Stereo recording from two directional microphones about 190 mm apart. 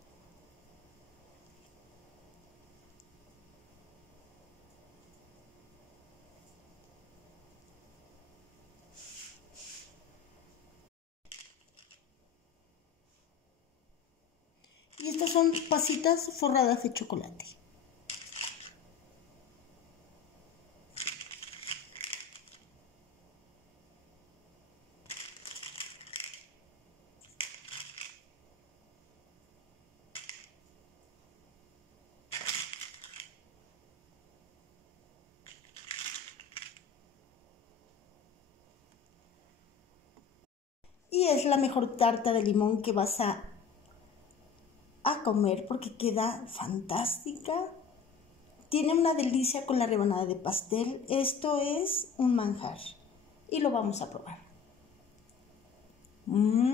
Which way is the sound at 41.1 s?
30° left (ahead or behind).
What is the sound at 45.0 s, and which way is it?
A woman's voice, 30° left (ahead or behind).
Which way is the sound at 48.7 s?
30° left (ahead or behind).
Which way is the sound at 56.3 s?
35° left (ahead or behind).